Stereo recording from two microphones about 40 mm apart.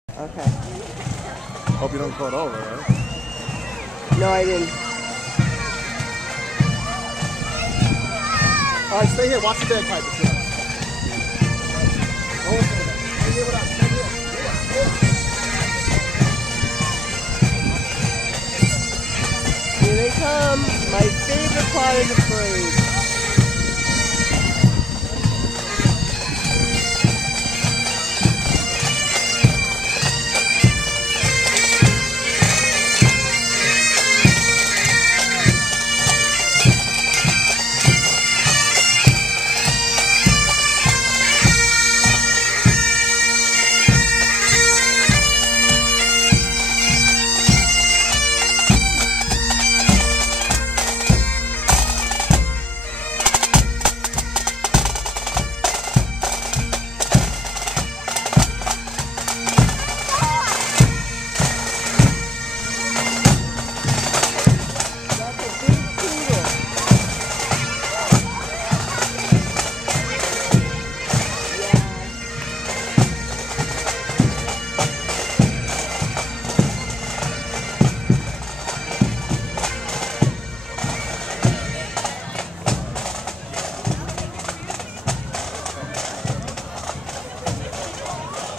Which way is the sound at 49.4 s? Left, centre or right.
Left.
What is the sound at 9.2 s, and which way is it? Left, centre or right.
Speech, right.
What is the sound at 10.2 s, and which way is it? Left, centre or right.
Bagpipes, centre.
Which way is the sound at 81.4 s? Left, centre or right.
Centre.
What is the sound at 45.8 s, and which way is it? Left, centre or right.
Bagpipes, left.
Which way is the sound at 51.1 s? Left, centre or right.
Left.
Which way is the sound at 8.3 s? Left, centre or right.
Right.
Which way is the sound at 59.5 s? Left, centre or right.
Centre.